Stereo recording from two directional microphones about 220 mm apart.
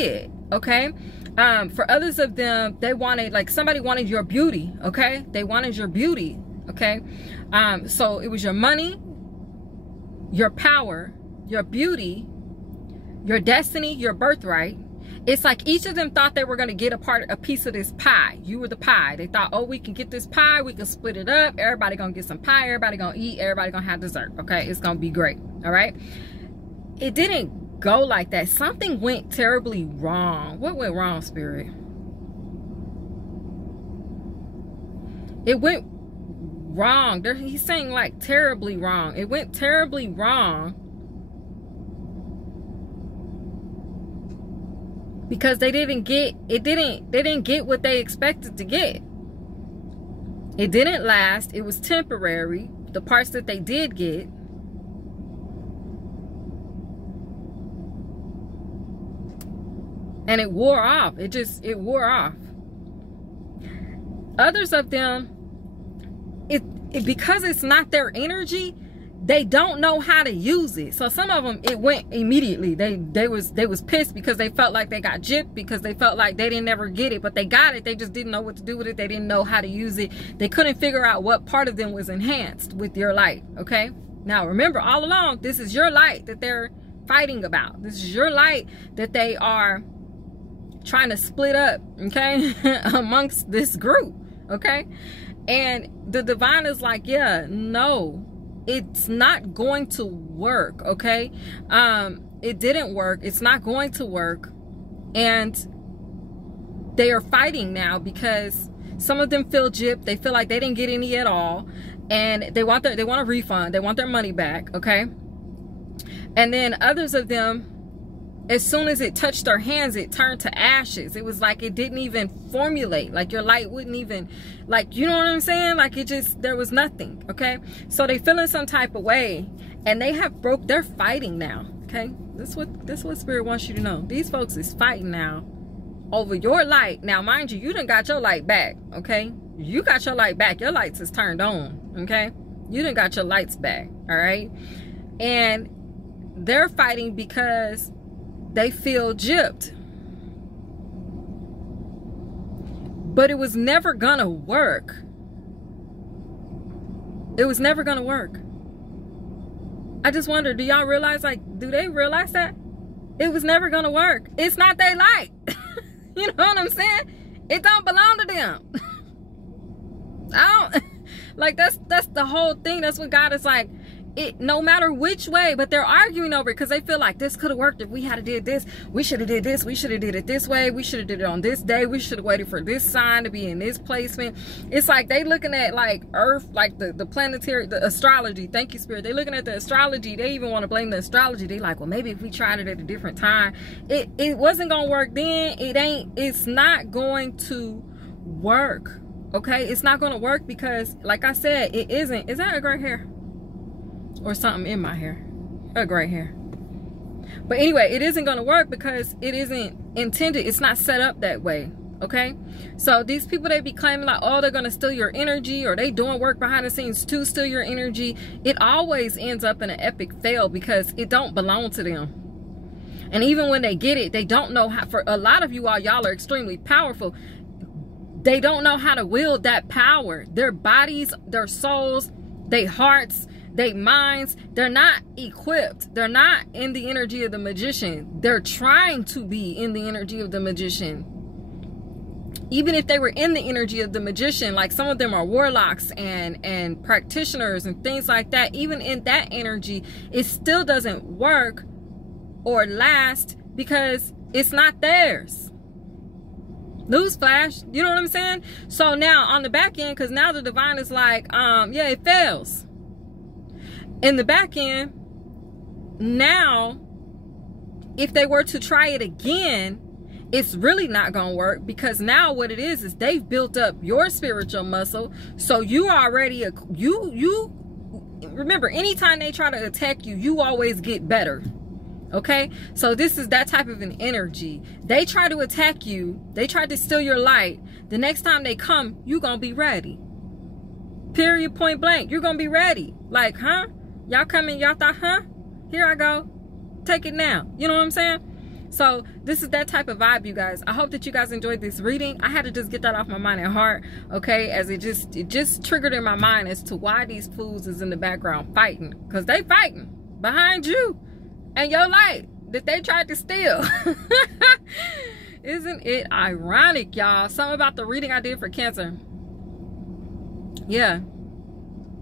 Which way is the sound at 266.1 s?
55° right (ahead or behind).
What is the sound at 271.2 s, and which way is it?
Speech, 55° right (ahead or behind).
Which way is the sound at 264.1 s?
55° right (ahead or behind).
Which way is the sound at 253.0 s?
55° right (ahead or behind).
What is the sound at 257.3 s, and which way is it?
Speech, 55° right (ahead or behind).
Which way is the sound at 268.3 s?
55° right (ahead or behind).